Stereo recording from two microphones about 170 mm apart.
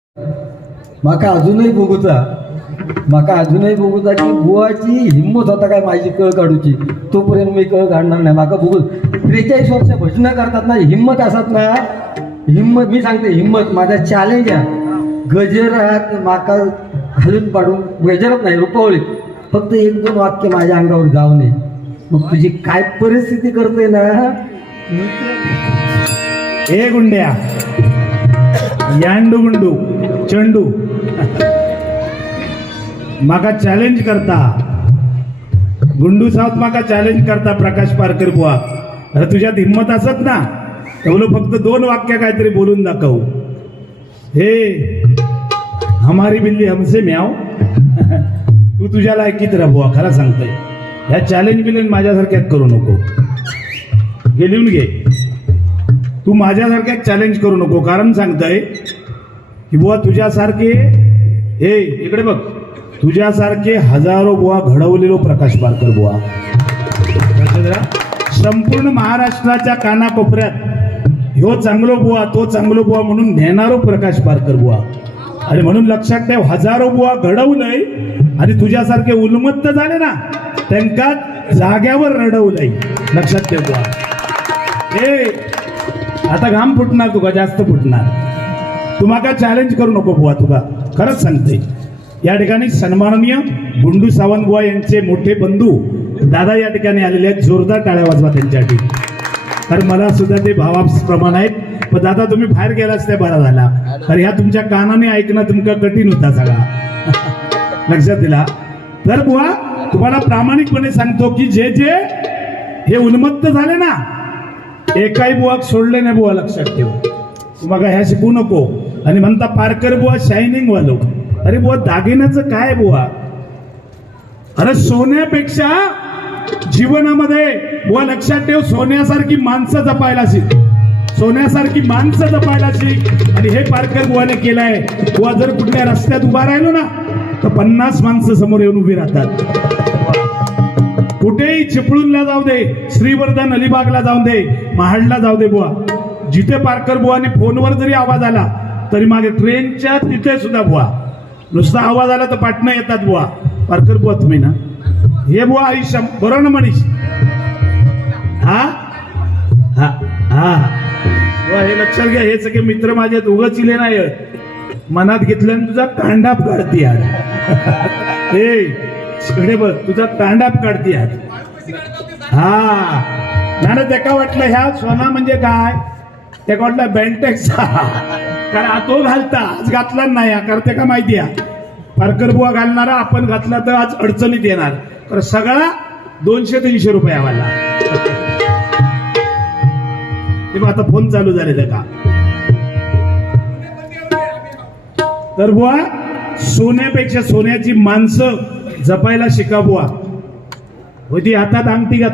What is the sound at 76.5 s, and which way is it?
A man's voice, 65° left (ahead or behind).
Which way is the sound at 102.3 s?
60° left (ahead or behind).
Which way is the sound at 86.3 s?
65° left (ahead or behind).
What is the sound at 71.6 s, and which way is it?
A man's voice, 65° left (ahead or behind).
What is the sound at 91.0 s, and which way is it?
A man's voice, 65° left (ahead or behind).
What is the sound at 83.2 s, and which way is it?
A man's voice, 65° left (ahead or behind).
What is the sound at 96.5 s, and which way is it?
A man's voice, 65° left (ahead or behind).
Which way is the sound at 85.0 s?
65° left (ahead or behind).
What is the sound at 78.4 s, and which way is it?
A man's voice, 65° left (ahead or behind).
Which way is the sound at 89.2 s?
65° left (ahead or behind).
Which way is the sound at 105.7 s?
60° left (ahead or behind).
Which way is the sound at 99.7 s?
60° left (ahead or behind).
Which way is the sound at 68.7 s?
65° left (ahead or behind).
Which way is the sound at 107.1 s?
65° left (ahead or behind).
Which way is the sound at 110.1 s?
65° left (ahead or behind).